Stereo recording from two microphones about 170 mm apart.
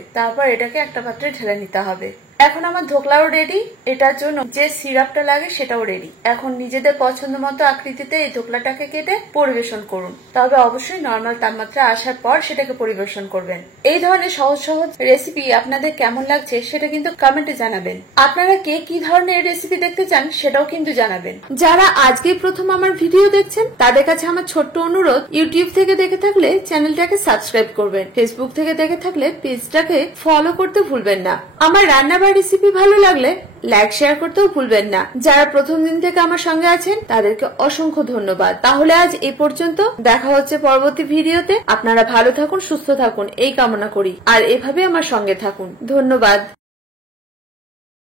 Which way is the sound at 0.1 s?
15° left (ahead or behind).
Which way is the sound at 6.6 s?
10° left (ahead or behind).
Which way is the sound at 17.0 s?
20° left (ahead or behind).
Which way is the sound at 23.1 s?
Centre (ahead or behind).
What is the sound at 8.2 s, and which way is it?
A woman's voice, 15° left (ahead or behind).